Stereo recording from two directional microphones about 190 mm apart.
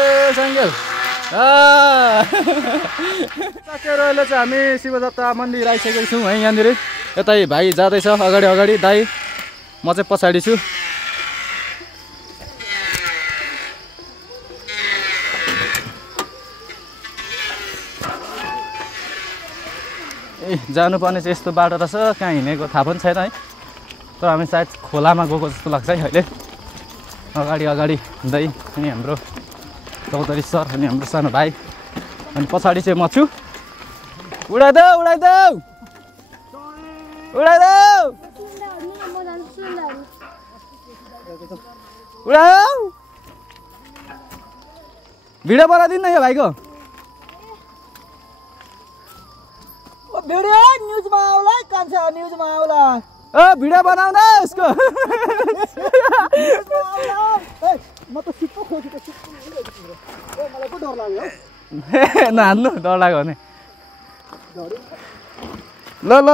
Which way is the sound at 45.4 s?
Centre (ahead or behind).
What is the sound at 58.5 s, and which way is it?
Speech, 40° right (ahead or behind).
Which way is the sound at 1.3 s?
25° right (ahead or behind).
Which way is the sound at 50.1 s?
30° right (ahead or behind).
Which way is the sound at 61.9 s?
5° right (ahead or behind).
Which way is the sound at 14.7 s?
60° left (ahead or behind).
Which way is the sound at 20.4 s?
Centre (ahead or behind).